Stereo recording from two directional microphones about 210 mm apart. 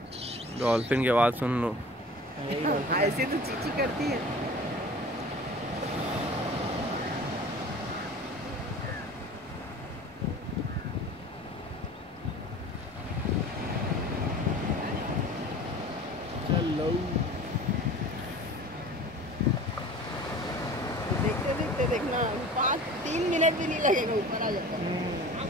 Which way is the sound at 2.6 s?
45° right (ahead or behind).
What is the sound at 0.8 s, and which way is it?
Speech, 10° right (ahead or behind).